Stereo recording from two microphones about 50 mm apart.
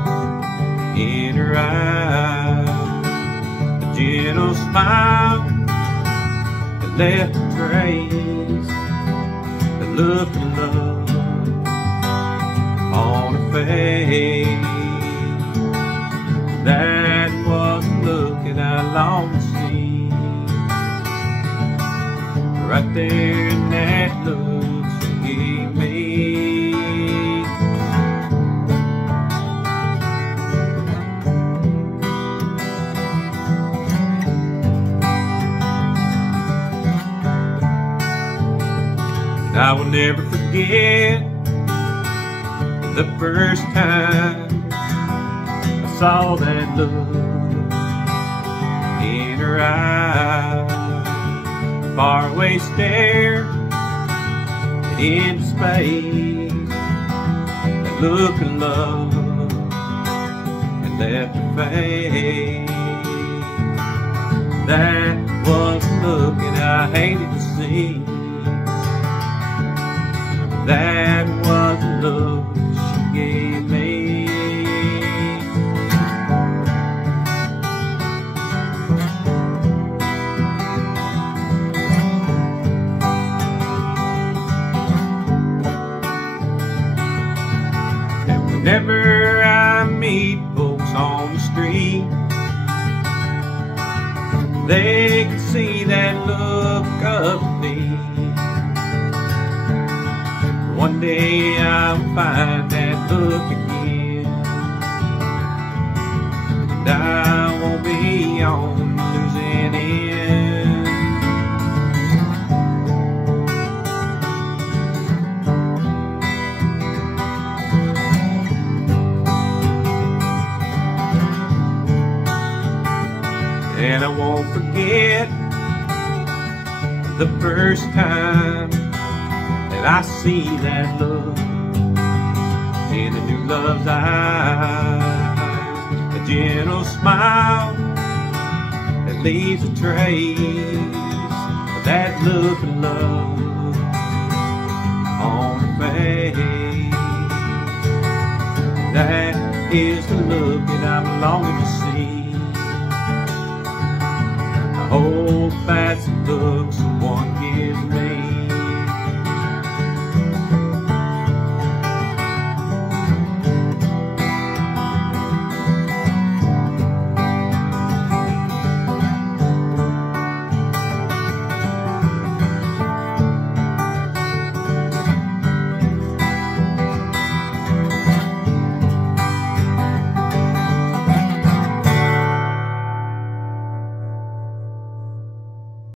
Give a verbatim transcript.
in her eyes, a gentle smile that left a trace, the look of love on her face. That was the look that I longed to see. Right there in that look she gave me. And I will never forget the first time I saw that look in her eyes. Faraway stare into space, that look of love and left her face. That was the look that I hated to see. That was the look she gave me. Whenever I meet folks on the street, they can see that look of me. One day I'll find that look again, and I won't be on losing end. And I won't forget the first time that I see that look in a new love's eyes, a gentle smile that leaves a trace of that look of love on her face. That is the look that I'm longing to see. I hope that's the look someone gives me.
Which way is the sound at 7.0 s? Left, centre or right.
Left.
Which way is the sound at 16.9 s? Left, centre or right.
Left.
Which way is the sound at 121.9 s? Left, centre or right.
Centre.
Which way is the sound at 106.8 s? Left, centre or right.
Centre.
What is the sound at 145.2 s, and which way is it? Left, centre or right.
Music, centre.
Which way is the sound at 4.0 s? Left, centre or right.
Centre.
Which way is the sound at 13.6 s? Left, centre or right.
Left.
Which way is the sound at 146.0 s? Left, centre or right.
Left.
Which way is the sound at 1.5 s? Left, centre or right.
Left.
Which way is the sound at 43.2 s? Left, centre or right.
Centre.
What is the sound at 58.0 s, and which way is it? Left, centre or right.
Music, centre.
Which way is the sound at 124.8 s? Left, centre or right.
Left.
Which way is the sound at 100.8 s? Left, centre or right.
Left.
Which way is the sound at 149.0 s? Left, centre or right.
Left.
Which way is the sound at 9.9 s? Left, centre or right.
Left.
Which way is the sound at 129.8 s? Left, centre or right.
Left.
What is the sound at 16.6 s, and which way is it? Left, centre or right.
Music, left.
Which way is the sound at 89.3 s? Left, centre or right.
Centre.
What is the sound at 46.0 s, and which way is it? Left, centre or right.
Music, left.